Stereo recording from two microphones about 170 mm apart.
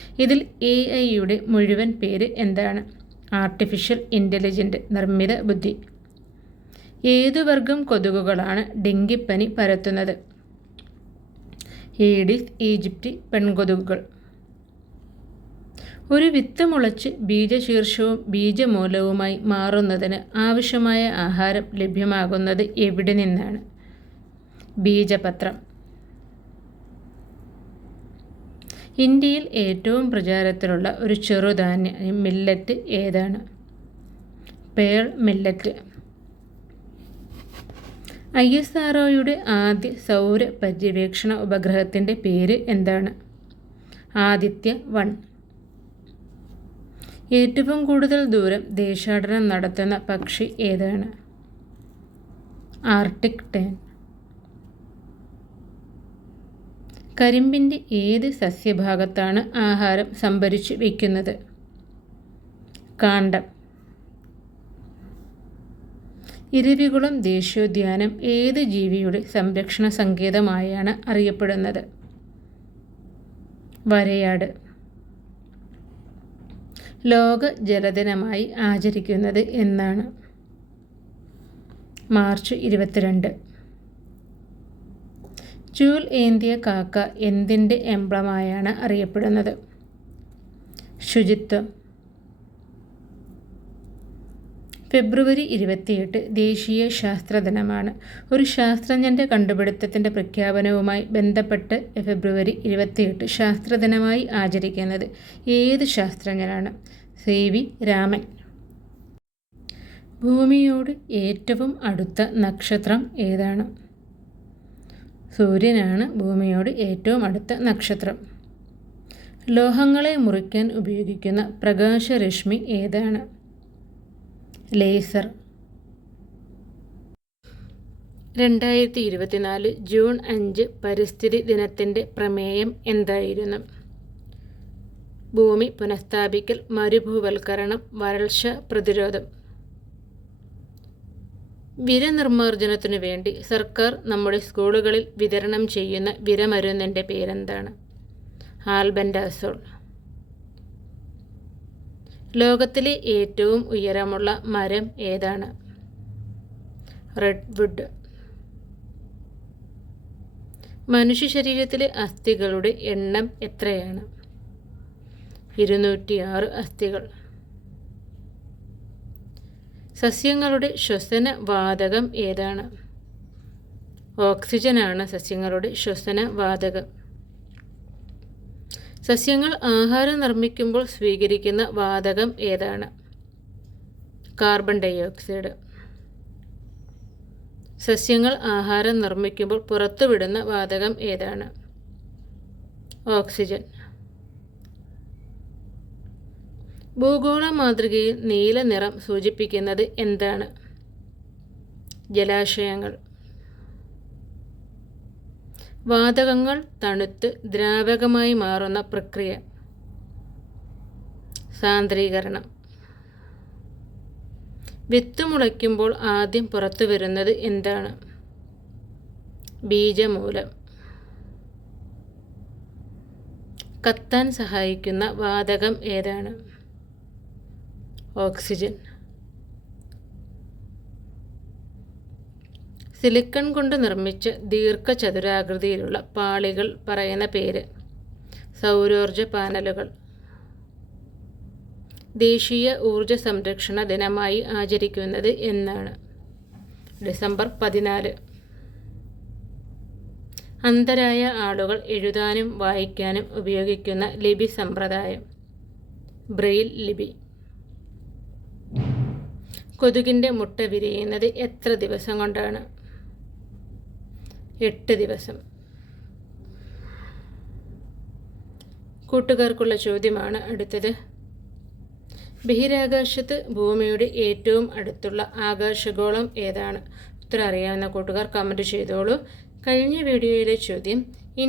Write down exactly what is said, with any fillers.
ഇതിൽ എ ഐയുടെ മുഴുവൻ പേര് എന്താണ്? ആർട്ടിഫിഷ്യൽ ഇൻ്റലിജൻ്റ്, നിർമ്മിത ബുദ്ധി. ഏതു വർഗം കൊതുകുകളാണ് ഡെങ്കിപ്പനി പരത്തുന്നത്? ഏഡിസ് ഈജിപ്തി പെൺകൊതുകുകൾ. ഒരു വിത്ത് മുളച്ച് ബീജശീർഷവും ബീജമൂലവുമായി മാറുന്നതിന് ആവശ്യമായ ആഹാരം ലഭ്യമാകുന്നത് എവിടെ നിന്നാണ്? ബീജപത്രം. ഇന്ത്യയിൽ ഏറ്റവും പ്രചാരത്തിലുള്ള ഒരു ചെറുധാന്യ മില്ലറ്റ് ഏതാണ്? Pearl millet. I S R ഒയുടെ ആദ്യ സൗര പര്യവേക്ഷണ ഉപഗ്രഹത്തിൻ്റെ പേര് എന്താണ്? ആദിത്യ വൺ. ഏറ്റവും കൂടുതൽ ദൂരം ദേശാടനം നടത്തുന്ന പക്ഷി ഏതാണ്? Arctic tern. കരിമ്പിൻ്റെ ഏത് സസ്യഭാഗത്താണ് ആഹാരം സംഭരിച്ച് വയ്ക്കുന്നത്? കാണ്ഡം. ഇരവികുളം ദേശീയോദ്യാനം ഏത് ജീവിയുടെ സംരക്ഷണ സങ്കേതമായാണ് അറിയപ്പെടുന്നത്? വരയാട്. ലോക ജലദിനമായി ആചരിക്കുന്നത് എന്നാണ്? മാർച്ച് ഇരുപത്തിരണ്ട്. ചൂൽ ഏന്തിയ കാക്ക എന്തിൻ്റെ എംബ്ലമായാണ് അറിയപ്പെടുന്നത്? ശുചിത്വം. ഫെബ്രുവരി ഇരുപത്തിയെട്ട് ദേശീയ ശാസ്ത്ര ദിനമാണ്. ഒരു ശാസ്ത്രജ്ഞൻ്റെ കണ്ടുപിടുത്തത്തിൻ്റെ പ്രഖ്യാപനവുമായി ബന്ധപ്പെട്ട് ഫെബ്രുവരി ഇരുപത്തിയെട്ട് ശാസ്ത്ര ദിനമായി ആചരിക്കുന്നത് ഏത് ശാസ്ത്രജ്ഞനാണ്? C V Raman. ഭൂമിയോട് ഏറ്റവും അടുത്ത നക്ഷത്രം ഏതാണ്? സൂര്യനാണ് ഭൂമിയോട് ഏറ്റവും അടുത്ത നക്ഷത്രം. ലോഹങ്ങളെ മുറിക്കാൻ ഉപയോഗിക്കുന്ന പ്രകാശരശ്മി ഏതാണ്? ലേസർ. രണ്ടായിരത്തി ഇരുപത്തിനാല് ജൂൺ അഞ്ച് പരിസ്ഥിതി ദിനത്തിൻ്റെ പ്രമേയം എന്തായിരുന്നു? ഭൂമി പുനഃസ്ഥാപിക്കൽ, മരുഭൂവൽക്കരണം, വരൾച്ച പ്രതിരോധം. വിരനിർമ്മാർജ്ജനത്തിനു വേണ്ടി സർക്കാർ നമ്മുടെ സ്കൂളുകളിൽ വിതരണം ചെയ്യുന്ന വിരമരുന്നിൻ്റെ പേരെന്താണ്? ആൽബൻഡാസോൾ. ലോകത്തിലെ ഏറ്റവും ഉയരമുള്ള മരം ഏതാണ്? റെഡ്വുഡ്. മനുഷ്യ ശരീരത്തിലെ അസ്ഥികളുടെ എണ്ണം എത്രയാണ്? ഇരുന്നൂറ്റിയാറ് അസ്ഥികൾ. സസ്യങ്ങളുടെ ശ്വസന വാതകം ഏതാണ്? ഓക്സിജനാണ് സസ്യങ്ങളുടെ ശ്വസന വാതകം. സസ്യങ്ങൾ ആഹാരം നിർമ്മിക്കുമ്പോൾ സ്വീകരിക്കുന്ന വാതകം ഏതാണ്? Carbon dioxide. സസ്യങ്ങൾ ആഹാരം നിർമ്മിക്കുമ്പോൾ പുറത്തുവിടുന്ന വാതകം ഏതാണ്? ഓക്സിജൻ. ഭൂഗോള മാതൃകയിൽ നീല നിറം സൂചിപ്പിക്കുന്നത് എന്താണ്? ജലാശയങ്ങൾ. വാതകങ്ങൾ തണുത്ത് ദ്രാവകമായി മാറുന്ന പ്രക്രിയ? സാന്ദ്രീകരണം. വിത്ത് മുളയ്ക്കുമ്പോൾ ആദ്യം പുറത്തു വരുന്നത് എന്താണ്? ബീജമൂലം. കത്താൻ സഹായിക്കുന്ന വാതകം ഏതാണ്? ഓക്സിജൻ. സിലിക്കൺ കൊണ്ട് നിർമ്മിച്ച ദീർഘചതുരാകൃതിയിലുള്ള പാളികൾ പറയുന്ന പേര്? സൗരോർജ പാനലുകൾ. ദേശീയ ഊർജ സംരക്ഷണ ദിനമായി ആചരിക്കുന്നത് എന്നാണ്? ഡിസംബർ പതിനാല്. അന്ധരായ ആളുകൾ എഴുതാനും വായിക്കാനും ഉപയോഗിക്കുന്ന ലിപി സമ്പ്രദായം? ബ്രെയിൽ ലിപി. കൊതുകിൻ്റെ മുട്ട വിരിയുന്നത് എത്ര ദിവസം കൊണ്ടാണ്? എട്ട് ദിവസം. കൂട്ടുകാർക്കുള്ള ചോദ്യമാണ് അടുത്തത്. ബഹിരാകാശത്ത് ഭൂമിയുടെ ഏറ്റവും അടുത്തുള്ള ആകാശഗോളം ഏതാണ്? ഉത്തരം അറിയാവുന്ന കൂട്ടുകാർ കമൻറ്റ് ചെയ്തോളൂ. കഴിഞ്ഞ വീഡിയോയിലെ ചോദ്യം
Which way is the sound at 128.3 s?
10° right (ahead or behind).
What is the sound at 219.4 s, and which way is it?
Speech, 5° right (ahead or behind).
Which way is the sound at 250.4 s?
10° right (ahead or behind).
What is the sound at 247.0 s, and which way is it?
Speech, 10° right (ahead or behind).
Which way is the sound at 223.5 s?
5° right (ahead or behind).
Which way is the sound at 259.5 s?
10° right (ahead or behind).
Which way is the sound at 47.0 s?
10° right (ahead or behind).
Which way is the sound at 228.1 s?
5° right (ahead or behind).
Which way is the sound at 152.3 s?
5° right (ahead or behind).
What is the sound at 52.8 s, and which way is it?
Speech, 10° right (ahead or behind).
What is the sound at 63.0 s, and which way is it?
Speech, 10° right (ahead or behind).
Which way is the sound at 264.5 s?
10° right (ahead or behind).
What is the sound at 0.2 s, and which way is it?
A woman's voice, 5° right (ahead or behind).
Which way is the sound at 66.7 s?
5° right (ahead or behind).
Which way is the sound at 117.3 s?
10° right (ahead or behind).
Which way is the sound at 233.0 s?
5° right (ahead or behind).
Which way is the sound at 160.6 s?
5° right (ahead or behind).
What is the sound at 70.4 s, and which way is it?
A woman's voice, 10° right (ahead or behind).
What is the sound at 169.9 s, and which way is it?
A woman's voice, 5° right (ahead or behind).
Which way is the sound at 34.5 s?
10° right (ahead or behind).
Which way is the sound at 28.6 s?
5° right (ahead or behind).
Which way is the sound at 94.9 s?
5° right (ahead or behind).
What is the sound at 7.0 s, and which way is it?
A woman's voice, 5° right (ahead or behind).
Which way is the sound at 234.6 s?
10° right (ahead or behind).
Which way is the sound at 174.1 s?
10° right (ahead or behind).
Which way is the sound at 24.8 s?
10° right (ahead or behind).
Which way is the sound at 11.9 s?
10° right (ahead or behind).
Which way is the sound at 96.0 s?
5° right (ahead or behind).